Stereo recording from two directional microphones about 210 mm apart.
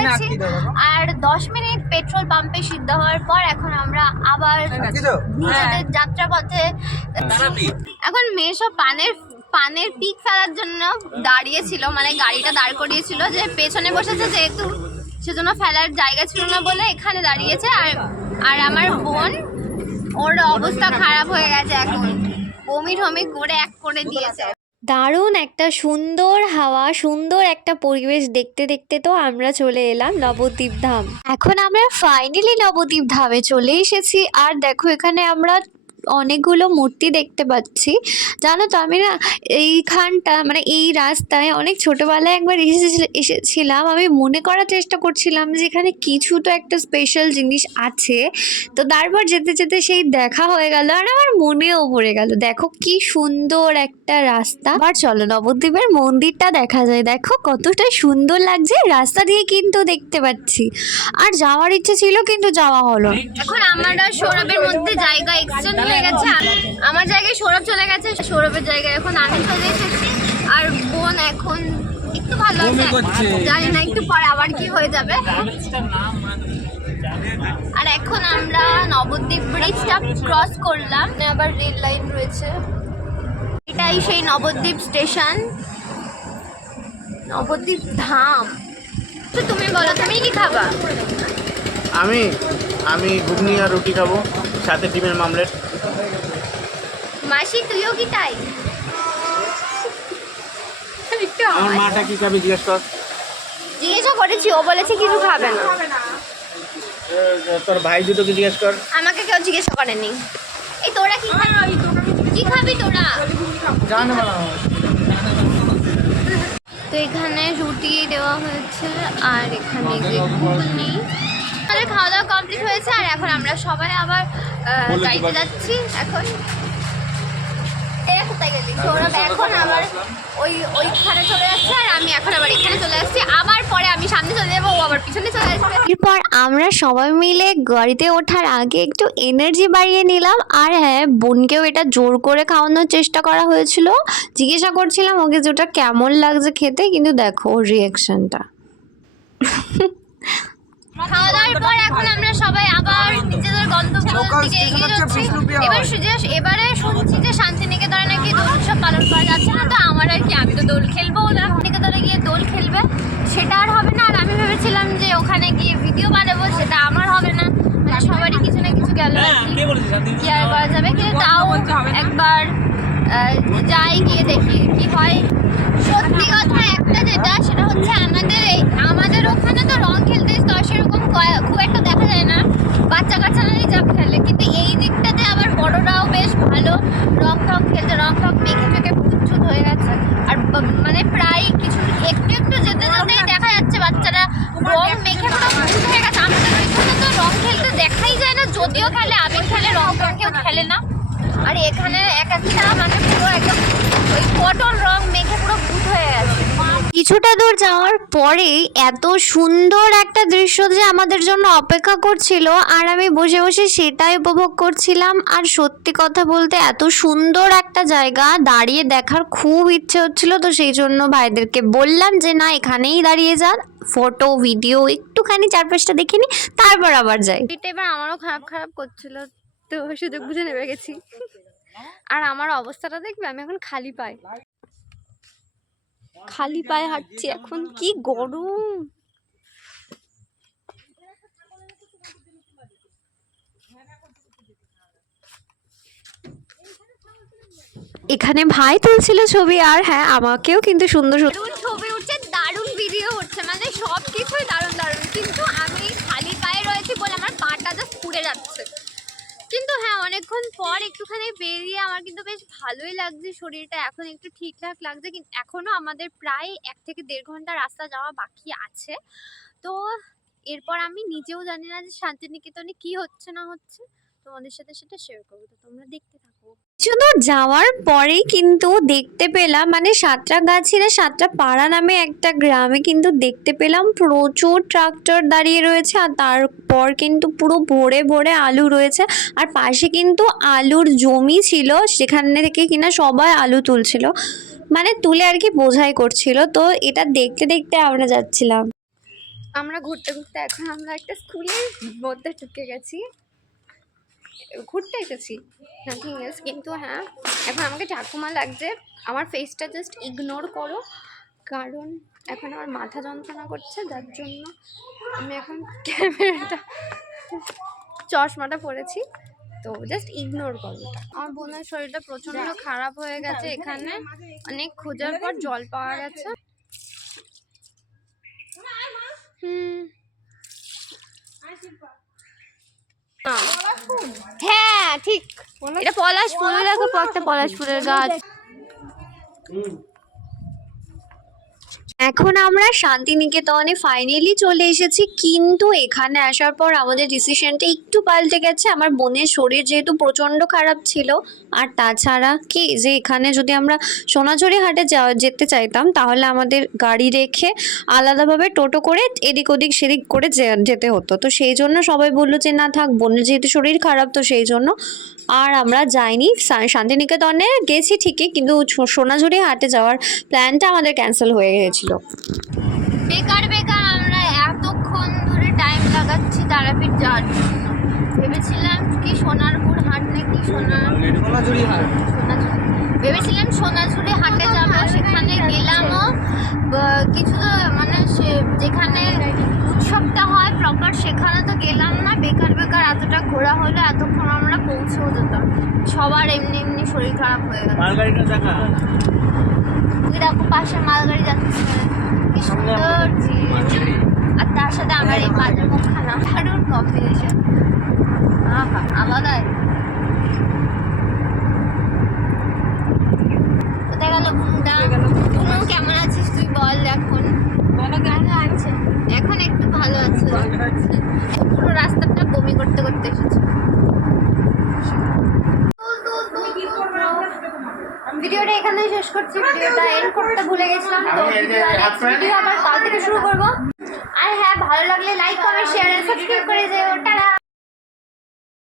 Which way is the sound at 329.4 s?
30° right (ahead or behind).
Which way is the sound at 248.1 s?
55° right (ahead or behind).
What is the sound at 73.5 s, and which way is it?
Speech, 5° left (ahead or behind).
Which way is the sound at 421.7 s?
Centre (ahead or behind).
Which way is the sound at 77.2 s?
50° left (ahead or behind).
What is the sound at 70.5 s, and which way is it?
Vehicle, 5° left (ahead or behind).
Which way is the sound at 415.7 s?
30° left (ahead or behind).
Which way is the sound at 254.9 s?
45° right (ahead or behind).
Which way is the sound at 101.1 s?
Centre (ahead or behind).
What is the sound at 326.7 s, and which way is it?
Drip, 15° left (ahead or behind).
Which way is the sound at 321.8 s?
5° left (ahead or behind).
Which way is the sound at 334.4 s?
Centre (ahead or behind).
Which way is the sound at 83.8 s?
10° left (ahead or behind).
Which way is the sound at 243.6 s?
35° left (ahead or behind).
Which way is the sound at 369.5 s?
35° right (ahead or behind).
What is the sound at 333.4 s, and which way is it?
A child's voice, 20° right (ahead or behind).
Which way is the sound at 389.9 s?
10° left (ahead or behind).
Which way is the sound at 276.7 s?
45° right (ahead or behind).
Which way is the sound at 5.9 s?
Centre (ahead or behind).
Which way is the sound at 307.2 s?
10° right (ahead or behind).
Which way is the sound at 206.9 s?
50° right (ahead or behind).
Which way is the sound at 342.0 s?
45° right (ahead or behind).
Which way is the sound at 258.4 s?
15° right (ahead or behind).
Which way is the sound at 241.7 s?
45° right (ahead or behind).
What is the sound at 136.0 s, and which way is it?
A woman's voice, 50° right (ahead or behind).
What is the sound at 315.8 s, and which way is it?
Speech, 5° left (ahead or behind).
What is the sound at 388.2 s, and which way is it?
Speech, 5° left (ahead or behind).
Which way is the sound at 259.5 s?
Centre (ahead or behind).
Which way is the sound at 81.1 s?
20° right (ahead or behind).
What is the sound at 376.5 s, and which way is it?
Speech, centre (ahead or behind).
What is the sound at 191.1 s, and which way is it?
Speech, 5° left (ahead or behind).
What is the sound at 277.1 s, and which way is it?
A woman's voice, 45° right (ahead or behind).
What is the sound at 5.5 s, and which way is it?
Speech, 15° right (ahead or behind).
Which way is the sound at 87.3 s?
10° left (ahead or behind).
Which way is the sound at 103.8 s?
20° right (ahead or behind).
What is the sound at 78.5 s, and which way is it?
Speech, 10° left (ahead or behind).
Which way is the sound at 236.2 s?
Centre (ahead or behind).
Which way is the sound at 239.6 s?
5° right (ahead or behind).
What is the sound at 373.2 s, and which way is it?
Vehicle, centre (ahead or behind).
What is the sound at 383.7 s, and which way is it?
Speech, 5° left (ahead or behind).